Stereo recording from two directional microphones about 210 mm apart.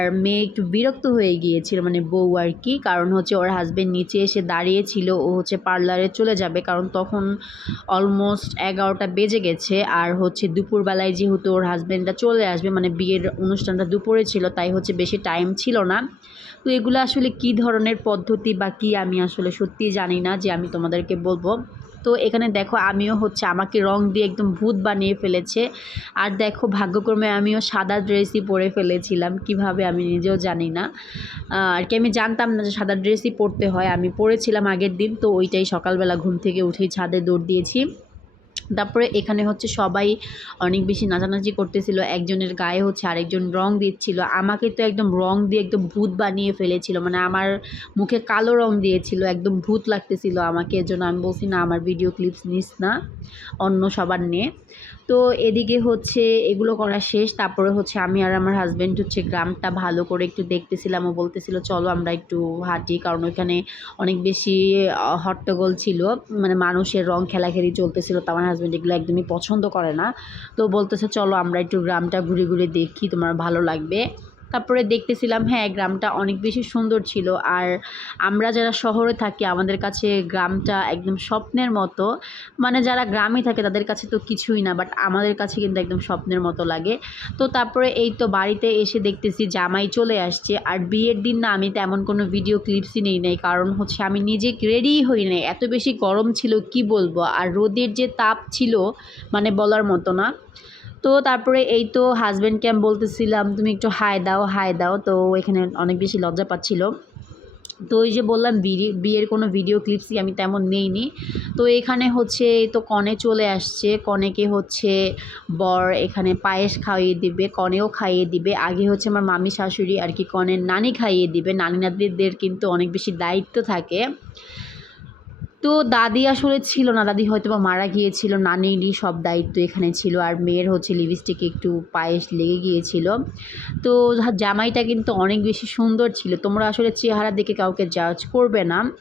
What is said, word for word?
আর মেয়ে একটু বিরক্ত হয়ে গিয়েছিল, মানে বউ আর কি, কারণ হচ্ছে ওর হাজবেন্ড নিচে এসে দাঁড়িয়েছিল, ও হচ্ছে পার্লারে চলে যাবে, কারণ তখন অলমোস্ট এগারোটা বেজে গেছে। আর হচ্ছে দুপুরবেলায় যেহেতু ওর হাজবেন্ডটা চলে আসবে, মানে বিয়ের অনুষ্ঠানটা দুপুরে ছিল, তাই হচ্ছে বেশি টাইম ছিল না। তো এগুলো আসলে কি ধরনের পদ্ধতি বা কি আমি আসলে সত্যিই জানি না যে আমি তোমাদেরকে বলবো। তো এখানে দেখো আমিও হচ্ছে আমাকে রং দিয়ে একদম ভূত বানিয়ে ফেলেছে। আর দেখো ভাগ্যক্রমে আমিও সাদা ড্রেসই পরে ফেলেছিলাম, কিভাবে আমি নিজেও জানি না। আর কি আমি জানতাম না যে সাদা ড্রেসই পরতে হয়, আমি পরেছিলাম আগের দিন, তো ওইটাই সকালবেলা ঘুম থেকে উঠেই ছাদে দৌড় দিয়েছি। তারপরে এখানে হচ্ছে সবাই অনেক বেশি নাচানাচি করতেছিল, একজনের গায়ে হচ্ছে আরেকজন রং দিচ্ছিল। আমাকে তো একদম রং দিয়ে একদম ভূত বানিয়ে ফেলেছিল, মানে আমার মুখে কালো রং দিয়েছিল, একদম ভূত লাগতেছিল আমাকে। এর জন্য আমি বলছি না আমার ভিডিও ক্লিপস নিস না, অন্য সবার নে। তো এদিকে হচ্ছে এগুলো করা শেষ। তারপরে হচ্ছে আমি আর আমার হাজব্যান্ড হচ্ছে গ্রামটা ভালো করে একটু দেখতেছিলাম, ও বলতেছিল চলো আমরা একটু হাঁটি, কারণ ওইখানে অনেক বেশি হট্টগোল ছিল, মানে মানুষের রং খেলাখেলি চলতেছিল। তো আমার হাজব্যান্ড এগুলো একদমই পছন্দ করে না, তো বলতেছে চলো আমরা একটু গ্রামটা ঘুরে ঘুরে দেখি, তোমার ভালো লাগবে। তারপরে দেখতেছিলাম, হ্যাঁ গ্রামটা অনেক বেশি সুন্দর ছিল। আর আমরা যারা শহরে থাকি আমাদের কাছে গ্রামটা একদম স্বপ্নের মতো, মানে যারা গ্রামে থাকে তাদের কাছে তো কিছুই না, বাট আমাদের কাছে কিন্তু একদম স্বপ্নের মতো লাগে। তো তারপরে এই তো বাড়িতে এসে দেখতেছি জামাই চলে আসছে। আর বিয়ের দিন না আমি তেমন কোনো ভিডিও ক্লিপসই নেই নাই, কারণ হচ্ছে আমি নিজে রেডিই হই নাই, এত বেশি গরম ছিল কি বলবো, আর রোদের যে তাপ ছিল মানে বলার মতো না। তো তারপরে এই তো হাজব্যান্ডকে আমি বলতেছিলাম তুমি একটু হাই দাও হাই দাও, তো এখানে অনেক বেশি লজ্জা পাচ্ছিল। তো ওই যে বললাম বিয়ের কোনো ভিডিও ক্লিপসই আমি তেমন নেইনি। তো এখানে হচ্ছে তো কনে চলে আসছে, কনেকে হচ্ছে বর এখানে পায়েস খাইয়ে দিবে, কনেও খাইয়ে দিবে। আগে হচ্ছে আমার মামি শাশুড়ি আর কি কনের নানি খাইয়ে দিবে, নানি নাতিদের কিন্তু অনেক বেশি দায়িত্ব থাকে। তো দাদি আসলে ছিল না, দাদি হয়তো বা মারা গিয়েছিল, নানিরই সব দায়িত্ব এখানে ছিল। আর মেয়ের হচ্ছে লিপস্টিকে একটু পায়েস লেগে গিয়েছিল। তো জামাইটা কিন্তু অনেক বেশি সুন্দর ছিল, তোমরা আসলে চেহারা দেখে কাউকে জাজ করবে না।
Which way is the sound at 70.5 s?
5° left (ahead or behind).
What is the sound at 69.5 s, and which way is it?
Speech, 30° left (ahead or behind).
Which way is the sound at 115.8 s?
10° left (ahead or behind).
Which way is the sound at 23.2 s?
Centre (ahead or behind).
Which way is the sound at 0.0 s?
10° left (ahead or behind).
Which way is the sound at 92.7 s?
5° left (ahead or behind).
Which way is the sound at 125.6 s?
5° left (ahead or behind).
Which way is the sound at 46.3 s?
Centre (ahead or behind).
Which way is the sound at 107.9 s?
10° left (ahead or behind).